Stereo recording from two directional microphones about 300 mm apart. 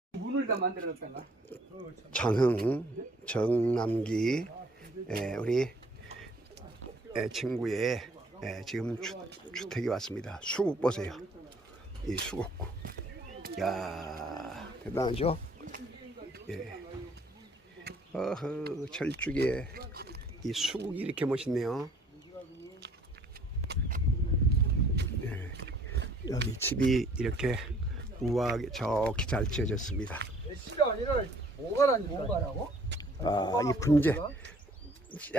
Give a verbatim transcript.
문을 다 만들었다가. 장흥 정남기 에, 우리 에, 친구의 에, 지금 주, 주택이 왔습니다. 수국 보세요. 이 수국. 야 대단하죠? 예. 어허, 절쭉에 이 수국이 이렇게 멋있네요. 예. 여기 집이 이렇게 우아하게 좋게 잘 지어졌습니다. 시가 아니라 오가라니까. 오가라고? 아, 이 분재.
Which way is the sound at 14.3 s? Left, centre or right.
Centre.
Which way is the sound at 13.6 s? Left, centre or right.
Centre.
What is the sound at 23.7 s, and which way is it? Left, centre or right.
Single-lens reflex camera, right.